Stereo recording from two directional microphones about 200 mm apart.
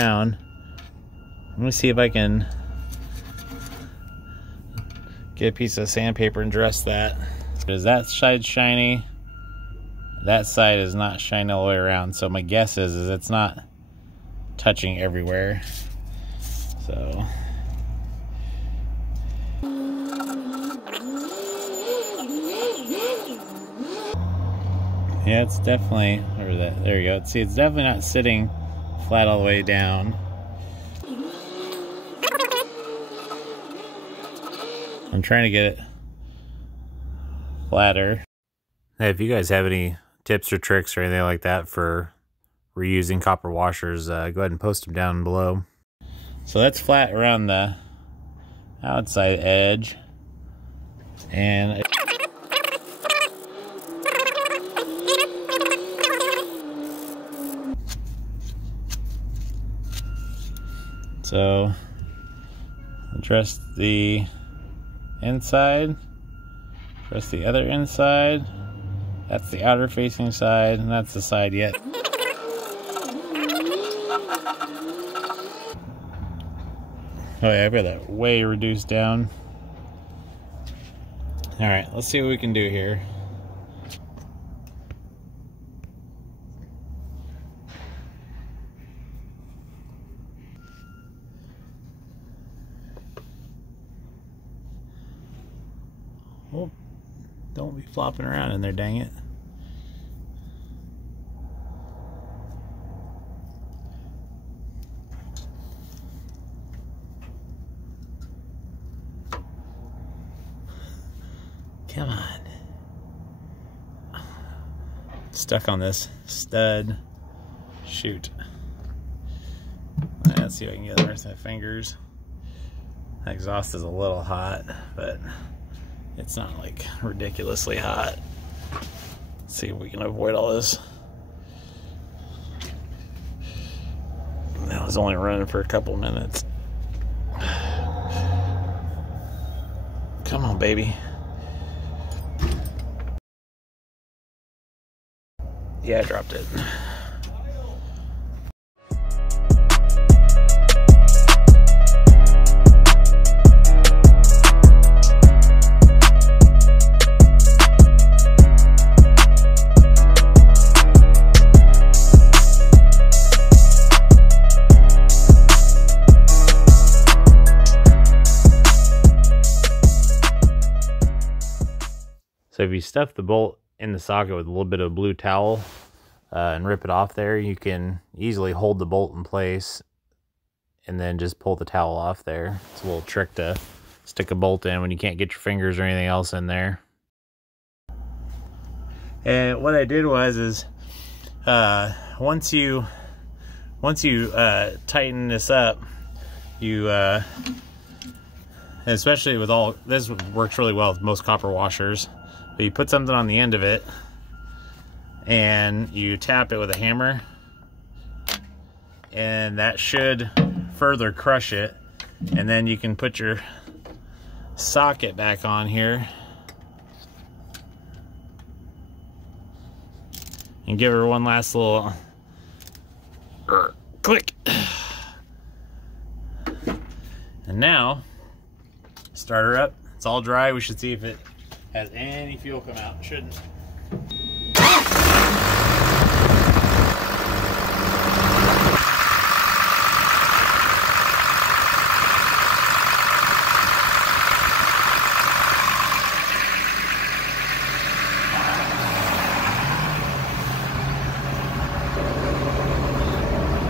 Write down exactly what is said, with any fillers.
down. Let me see if I can get a piece of sandpaper and dress that. Because that side's shiny, that side is not shiny all the way around. So my guess is, is it's not touching everywhere. So yeah, it's definitely over that. There we go. See, it's definitely not sitting flat all the way down. I'm trying to get it flatter. Hey, if you guys have any tips or tricks or anything like that for reusing copper washers, uh, go ahead and post them down below. So that's flat around the outside edge, and so address the inside, press the other inside. That's the outer facing side, and that's the side yet. Oh yeah, I've got that way reduced down. All right, let's see what we can do here. Oh, don't be flopping around in there, dang it. Come on. Stuck on this stud. Shoot. Let's see if I can get the rest of my fingers. That exhaust is a little hot, but it's not like ridiculously hot. Let's see if we can avoid all this. That was only running for a couple minutes. Come on, baby. Yeah, I dropped it. So if you stuff the bolt in the socket with a little bit of blue towel uh, and rip it off there, you can easily hold the bolt in place and then just pull the towel off there. It's a little trick to stick a bolt in when you can't get your fingers or anything else in there. And what I did was is uh, once you once you uh, tighten this up, you uh, especially with all this works really well with most copper washers. But you put something on the end of it and you tap it with a hammer, and that should further crush it, and then you can put your socket back on here and give her one last little click. And now start her up. It's all dry. We should see if it has any fuel come out. It shouldn't.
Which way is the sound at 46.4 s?
35° right (ahead or behind).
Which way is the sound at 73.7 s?
5° left (ahead or behind).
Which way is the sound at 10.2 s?
25° right (ahead or behind).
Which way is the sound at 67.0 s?
25° right (ahead or behind).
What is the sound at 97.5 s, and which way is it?
Speech, 30° left (ahead or behind).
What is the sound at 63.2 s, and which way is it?
Speech, 25° right (ahead or behind).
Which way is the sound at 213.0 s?
Centre (ahead or behind).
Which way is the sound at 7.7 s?
25° right (ahead or behind).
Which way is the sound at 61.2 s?
30° right (ahead or behind).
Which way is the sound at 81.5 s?
30° right (ahead or behind).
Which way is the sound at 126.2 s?
30° left (ahead or behind).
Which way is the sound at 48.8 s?
25° right (ahead or behind).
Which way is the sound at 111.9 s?
20° left (ahead or behind).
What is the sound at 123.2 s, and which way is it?
Speech, centre (ahead or behind).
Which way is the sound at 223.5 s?
30° left (ahead or behind).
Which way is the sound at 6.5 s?
20° right (ahead or behind).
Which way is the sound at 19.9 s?
5° left (ahead or behind).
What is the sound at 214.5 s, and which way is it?
Speech, 20° left (ahead or behind).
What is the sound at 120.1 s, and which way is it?
Speech, 20° left (ahead or behind).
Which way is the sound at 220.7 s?
25° left (ahead or behind).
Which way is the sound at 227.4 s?
25° left (ahead or behind).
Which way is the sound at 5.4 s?
5° right (ahead or behind).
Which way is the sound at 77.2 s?
45° right (ahead or behind).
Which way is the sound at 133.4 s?
25° left (ahead or behind).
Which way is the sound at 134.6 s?
10° right (ahead or behind).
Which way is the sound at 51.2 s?
45° right (ahead or behind).